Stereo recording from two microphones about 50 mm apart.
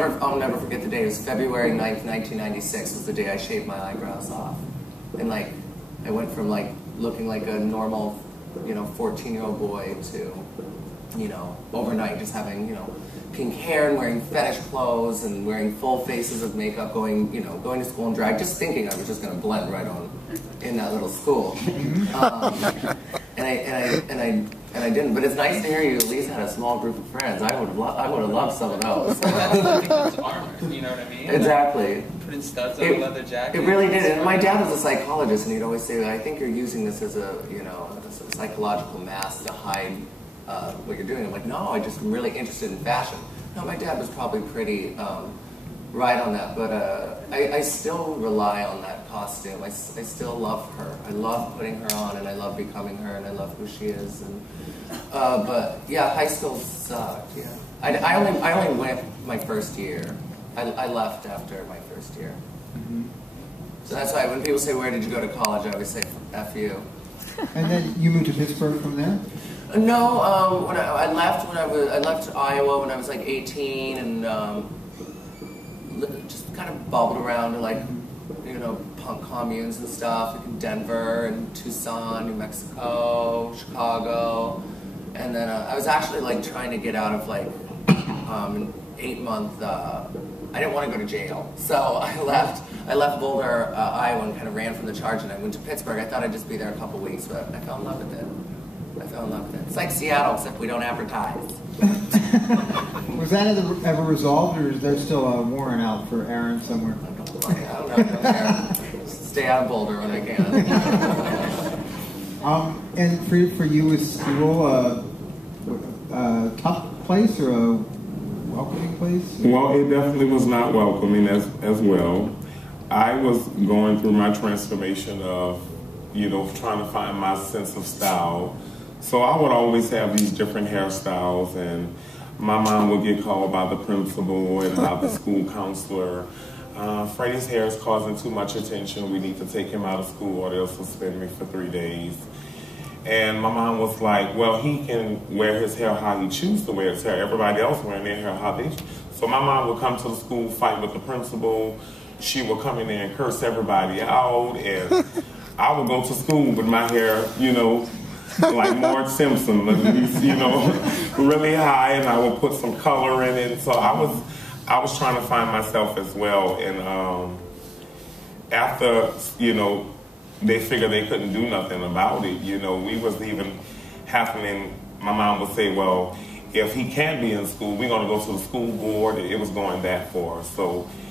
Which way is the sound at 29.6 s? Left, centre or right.
Right.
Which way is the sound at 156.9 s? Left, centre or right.
Centre.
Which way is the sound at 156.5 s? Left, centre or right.
Left.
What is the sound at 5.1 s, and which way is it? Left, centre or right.
Speech, centre.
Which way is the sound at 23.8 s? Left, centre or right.
Centre.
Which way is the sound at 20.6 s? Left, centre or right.
Centre.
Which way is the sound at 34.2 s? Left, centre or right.
Centre.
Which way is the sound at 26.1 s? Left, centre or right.
Centre.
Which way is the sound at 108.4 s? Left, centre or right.
Left.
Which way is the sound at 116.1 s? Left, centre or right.
Left.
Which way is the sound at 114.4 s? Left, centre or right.
Left.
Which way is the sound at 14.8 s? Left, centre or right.
Centre.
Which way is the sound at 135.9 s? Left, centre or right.
Centre.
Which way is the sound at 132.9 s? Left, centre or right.
Centre.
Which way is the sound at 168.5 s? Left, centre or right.
Centre.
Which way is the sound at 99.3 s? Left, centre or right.
Centre.